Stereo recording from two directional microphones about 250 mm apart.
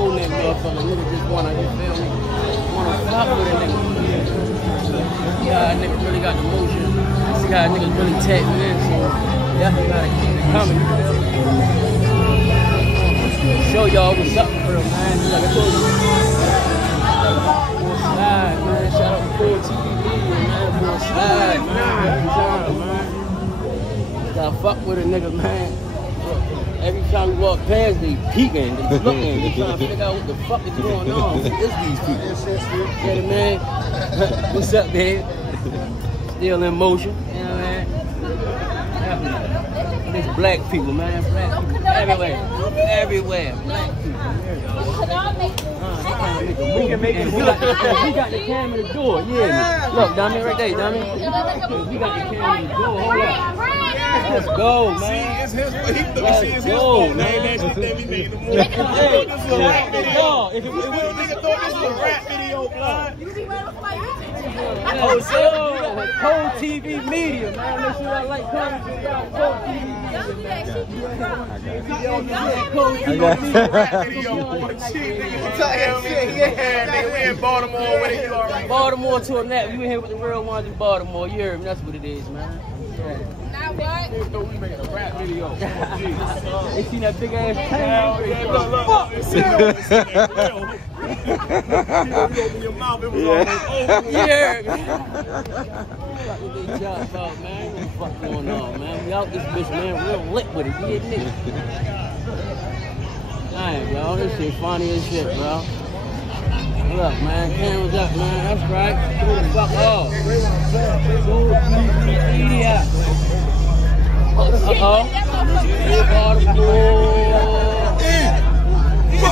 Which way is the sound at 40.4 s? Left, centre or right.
Centre.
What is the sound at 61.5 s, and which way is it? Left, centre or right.
Speech, centre.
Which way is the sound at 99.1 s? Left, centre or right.
Centre.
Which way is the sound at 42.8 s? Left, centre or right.
Centre.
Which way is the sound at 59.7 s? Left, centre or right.
Centre.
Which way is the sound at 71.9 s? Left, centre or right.
Centre.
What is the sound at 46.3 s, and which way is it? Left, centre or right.
A man's voice, centre.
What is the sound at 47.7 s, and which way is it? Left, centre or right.
Speech, centre.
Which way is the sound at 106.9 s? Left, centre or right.
Centre.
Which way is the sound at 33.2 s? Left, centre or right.
Centre.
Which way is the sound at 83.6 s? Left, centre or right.
Centre.